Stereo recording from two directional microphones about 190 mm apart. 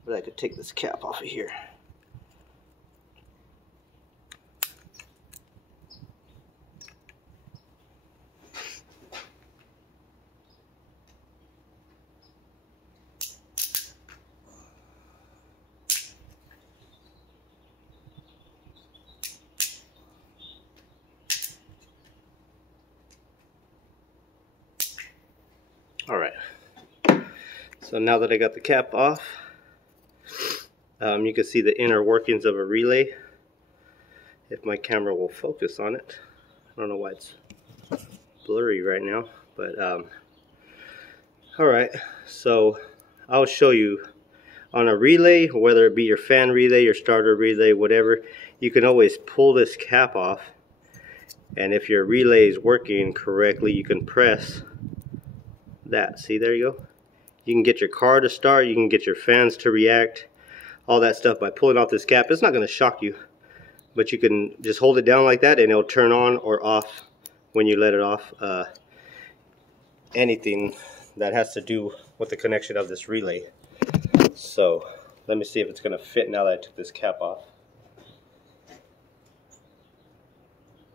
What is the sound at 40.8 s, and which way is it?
Speech, 45° right (ahead or behind).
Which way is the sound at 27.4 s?
45° right (ahead or behind).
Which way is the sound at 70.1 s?
50° right (ahead or behind).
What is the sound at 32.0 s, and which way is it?
Speech, 35° right (ahead or behind).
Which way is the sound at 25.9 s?
15° right (ahead or behind).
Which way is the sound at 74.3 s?
35° right (ahead or behind).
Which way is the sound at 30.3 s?
50° right (ahead or behind).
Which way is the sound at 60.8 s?
45° right (ahead or behind).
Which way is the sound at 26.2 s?
40° right (ahead or behind).